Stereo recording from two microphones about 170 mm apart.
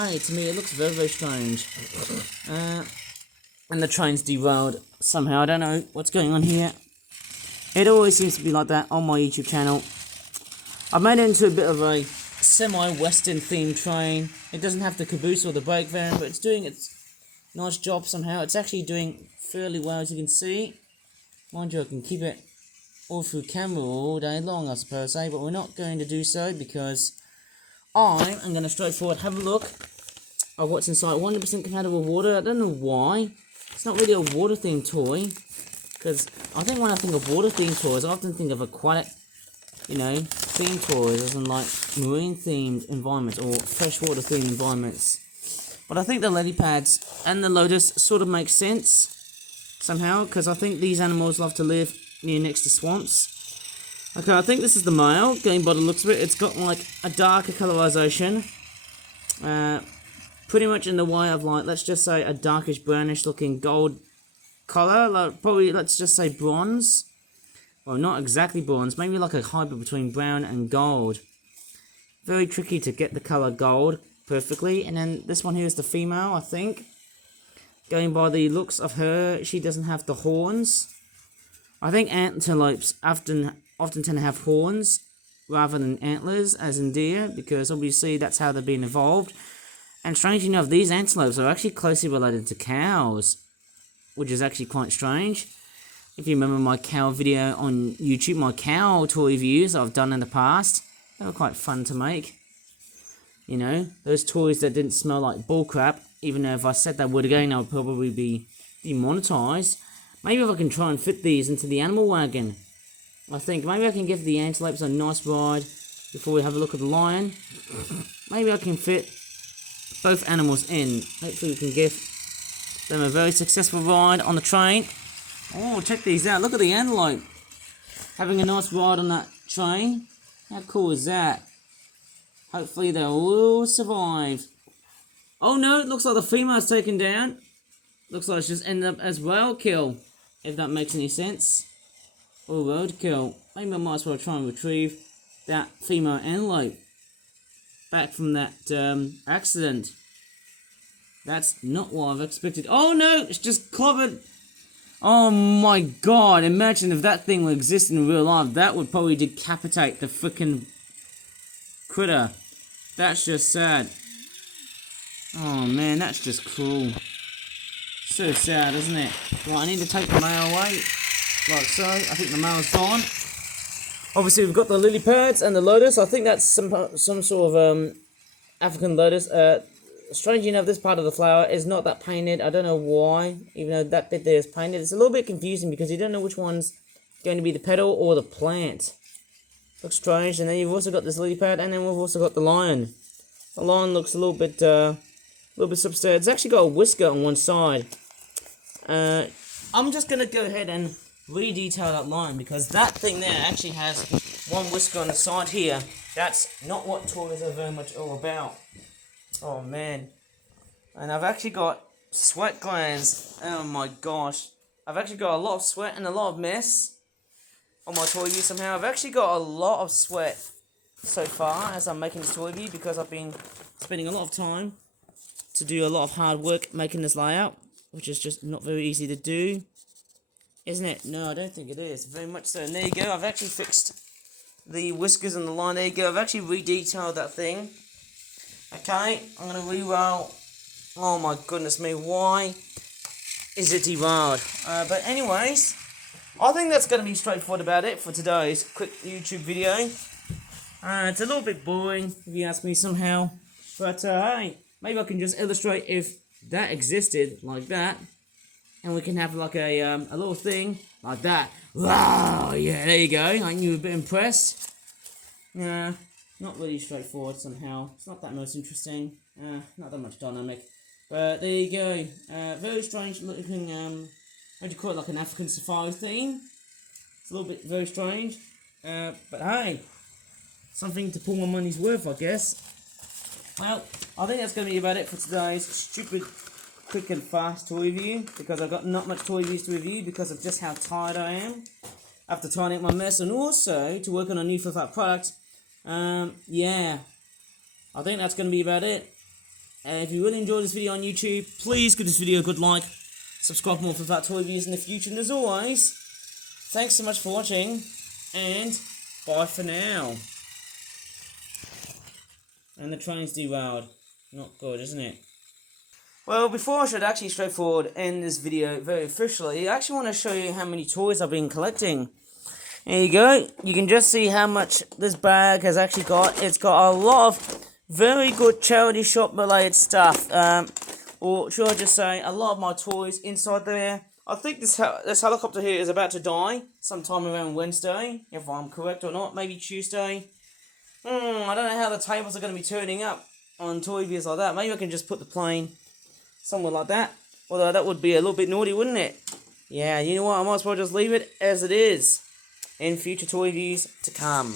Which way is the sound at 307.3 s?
30° right (ahead or behind).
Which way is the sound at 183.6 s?
40° right (ahead or behind).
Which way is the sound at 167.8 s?
45° right (ahead or behind).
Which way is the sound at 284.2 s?
15° right (ahead or behind).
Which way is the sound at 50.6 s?
45° right (ahead or behind).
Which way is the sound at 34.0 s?
35° right (ahead or behind).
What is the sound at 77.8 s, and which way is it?
Speech, 55° right (ahead or behind).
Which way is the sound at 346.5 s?
20° right (ahead or behind).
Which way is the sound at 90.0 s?
60° right (ahead or behind).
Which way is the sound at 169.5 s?
30° right (ahead or behind).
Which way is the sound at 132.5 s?
20° right (ahead or behind).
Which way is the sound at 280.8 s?
60° right (ahead or behind).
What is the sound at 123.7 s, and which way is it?
Speech, 55° right (ahead or behind).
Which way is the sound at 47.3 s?
50° right (ahead or behind).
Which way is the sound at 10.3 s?
15° right (ahead or behind).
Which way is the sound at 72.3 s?
55° right (ahead or behind).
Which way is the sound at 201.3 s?
30° right (ahead or behind).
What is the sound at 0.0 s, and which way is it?
Speech, 25° right (ahead or behind).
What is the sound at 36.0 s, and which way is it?
Speech, 30° right (ahead or behind).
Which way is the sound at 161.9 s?
20° right (ahead or behind).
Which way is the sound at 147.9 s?
35° right (ahead or behind).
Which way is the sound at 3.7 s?
20° right (ahead or behind).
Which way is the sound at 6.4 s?
15° right (ahead or behind).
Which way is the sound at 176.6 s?
70° right (ahead or behind).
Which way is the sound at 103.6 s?
55° right (ahead or behind).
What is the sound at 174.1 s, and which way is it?
Speech, 20° right (ahead or behind).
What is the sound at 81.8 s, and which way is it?
Speech, 55° right (ahead or behind).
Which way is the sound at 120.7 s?
45° right (ahead or behind).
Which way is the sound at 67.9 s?
55° right (ahead or behind).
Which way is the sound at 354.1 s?
Centre (ahead or behind).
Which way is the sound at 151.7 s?
30° right (ahead or behind).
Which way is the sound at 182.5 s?
90° right.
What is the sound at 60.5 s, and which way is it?
Speech, 45° right (ahead or behind).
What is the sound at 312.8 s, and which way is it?
Speech, 40° right (ahead or behind).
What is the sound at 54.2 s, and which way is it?
Speech, 40° right (ahead or behind).